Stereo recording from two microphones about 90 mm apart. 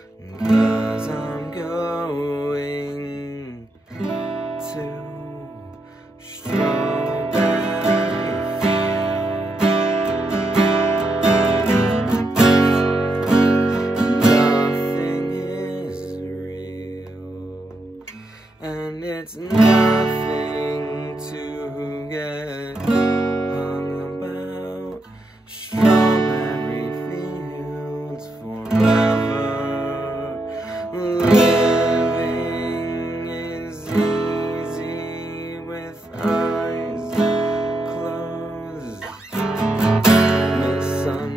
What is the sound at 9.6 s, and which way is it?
Music, 10° right (ahead or behind).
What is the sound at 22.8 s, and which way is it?
Guitar, 10° right (ahead or behind).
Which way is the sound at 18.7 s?
10° right (ahead or behind).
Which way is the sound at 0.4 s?
10° right (ahead or behind).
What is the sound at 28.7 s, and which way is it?
Music, 5° right (ahead or behind).